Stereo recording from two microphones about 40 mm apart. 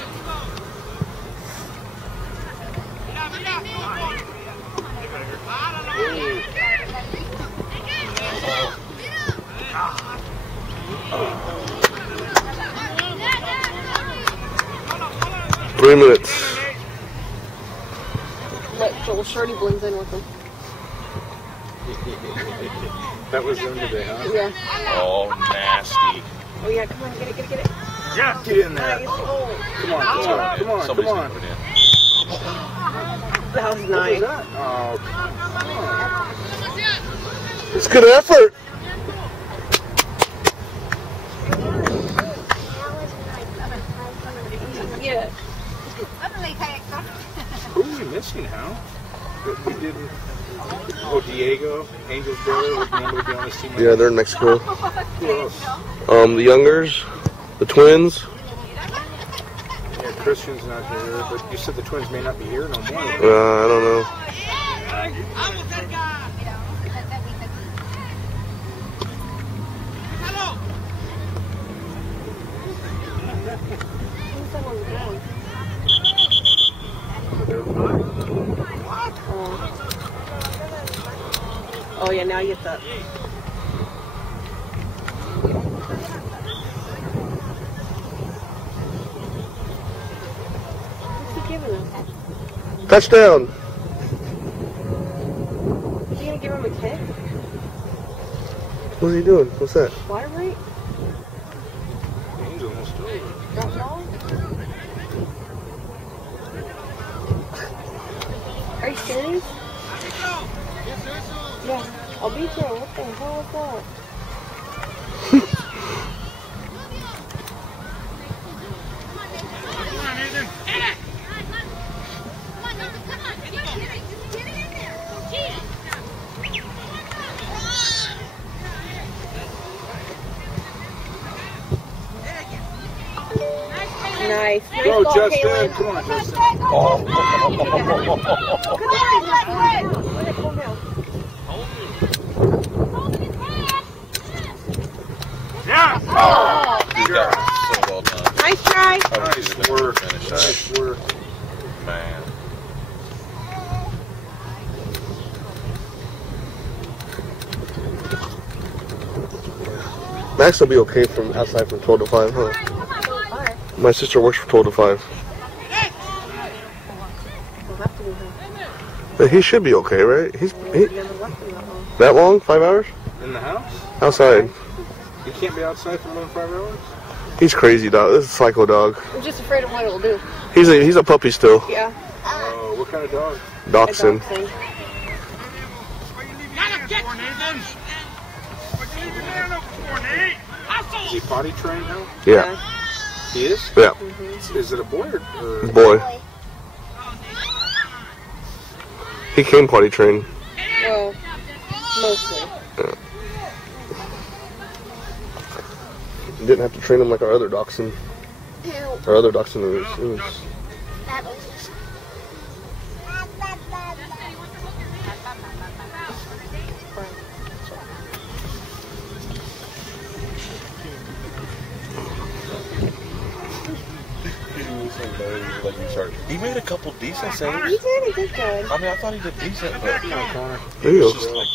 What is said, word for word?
Three minutes. Let Joel Shorty blends in with them. That was him today, huh? Yeah. Oh, nasty. Oh, yeah, come on, get it, get it, get it. Yeah, get in there. Nice. Oh. Come on, come on, come on, Somebody's come on. Put in. That was nice. What was that? Oh, come on. It's good effort. Yeah. Who are we missing, Hal? That we didn't. Oh, Diego, Angel's brother, would normally be on this team. Yeah, they're in Mexico. Who else? Um, the Youngers, the Twins. Yeah, Christian's not here, but you said the Twins may not be here no more. Uh, I don't know. Oh yeah, now you get that. What's he giving him? Touchdown. Is he gonna give him a kick? What's he doing? What's that? Water break? He's almost over. Drop ball? Are you serious? Yeah, I'll beat you. What the hell is that? Come on, Nathan. Come on, Nathan. Come on. Get it, get it. Just get it in there. Cheese. Nice. Nice. Go, ball, Justin. Kaylin. Come on, Justin. Oh. Let it go down. Yeah! Oh! Yeah. So well done. Nice try. Nice work. Nice work. Man. Max will be okay from outside from twelve to five, huh? My sister works from twelve to five. But he should be okay, right? He's he, that long? Five hours? In the house? Outside. You can't be outside for more than five hours? He's crazy, dog. This is a psycho dog. I'm just afraid of what it'll do. He's a he's a puppy still. Yeah. Oh, uh, what kind of dog? Dachshund. Is he potty trained now? Yeah. yeah. He is? Yeah. Mm-hmm. Is it a boy or, or boy? He came potty trained. Well, mostly. Yeah. Didn't have to train him like our other dachshund. Our other dachshund was. It was like you started. He made a couple decent saves. He did a good job. I mean, I thought he did decent, but you know, he was just like.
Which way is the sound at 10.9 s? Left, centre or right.
Centre.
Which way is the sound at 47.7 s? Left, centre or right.
Centre.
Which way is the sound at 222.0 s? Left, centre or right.
Centre.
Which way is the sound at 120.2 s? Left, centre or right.
Centre.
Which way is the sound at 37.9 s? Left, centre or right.
Right.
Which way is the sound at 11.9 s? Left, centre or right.
Centre.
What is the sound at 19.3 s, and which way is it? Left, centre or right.
Speech, left.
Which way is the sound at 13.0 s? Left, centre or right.
Left.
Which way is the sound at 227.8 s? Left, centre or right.
Left.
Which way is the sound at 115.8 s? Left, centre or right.
Centre.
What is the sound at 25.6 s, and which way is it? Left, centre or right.
Speech, centre.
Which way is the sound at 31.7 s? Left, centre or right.
Centre.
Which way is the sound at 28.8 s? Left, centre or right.
Centre.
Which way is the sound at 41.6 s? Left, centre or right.
Centre.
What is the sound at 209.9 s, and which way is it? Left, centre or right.
Speech, left.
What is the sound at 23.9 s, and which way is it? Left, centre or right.
Speech, centre.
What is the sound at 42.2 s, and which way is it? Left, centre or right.
Chop, centre.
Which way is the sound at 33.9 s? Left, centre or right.
Centre.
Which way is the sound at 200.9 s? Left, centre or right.
Centre.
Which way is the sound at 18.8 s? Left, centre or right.
Left.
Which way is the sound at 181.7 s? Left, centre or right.
Left.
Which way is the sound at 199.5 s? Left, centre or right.
Centre.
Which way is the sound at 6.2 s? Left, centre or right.
Centre.